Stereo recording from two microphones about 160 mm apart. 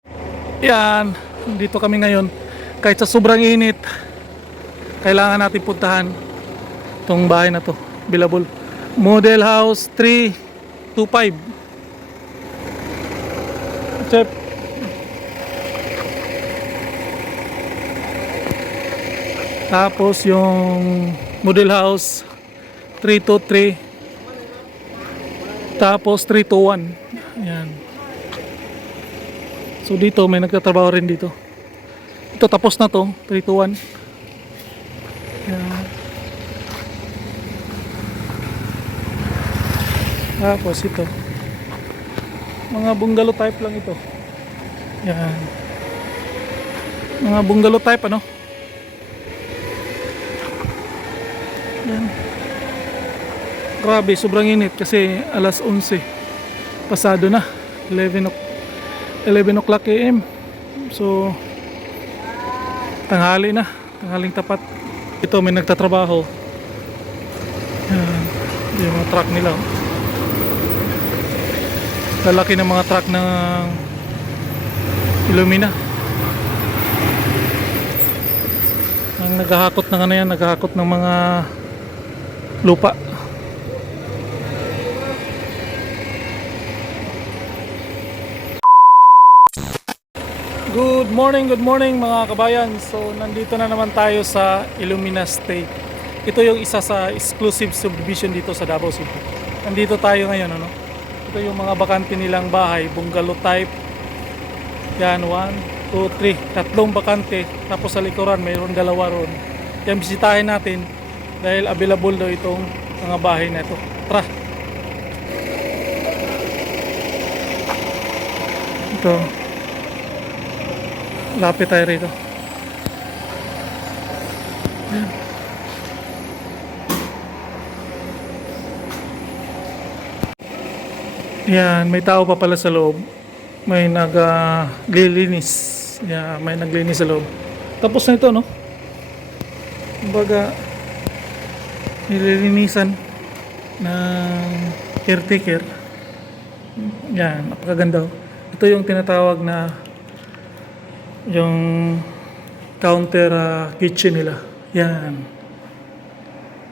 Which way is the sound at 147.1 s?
5° right (ahead or behind).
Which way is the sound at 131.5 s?
10° right (ahead or behind).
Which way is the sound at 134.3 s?
15° right (ahead or behind).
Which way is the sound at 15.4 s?
55° right (ahead or behind).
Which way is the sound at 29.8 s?
45° right (ahead or behind).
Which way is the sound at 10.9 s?
Centre (ahead or behind).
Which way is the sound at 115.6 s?
65° right (ahead or behind).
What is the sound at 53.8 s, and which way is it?
Speech, centre (ahead or behind).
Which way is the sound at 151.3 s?
10° right (ahead or behind).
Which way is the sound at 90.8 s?
Centre (ahead or behind).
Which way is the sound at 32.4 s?
25° right (ahead or behind).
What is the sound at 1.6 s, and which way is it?
Speech, 15° left (ahead or behind).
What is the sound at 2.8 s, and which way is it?
Speech, 20° right (ahead or behind).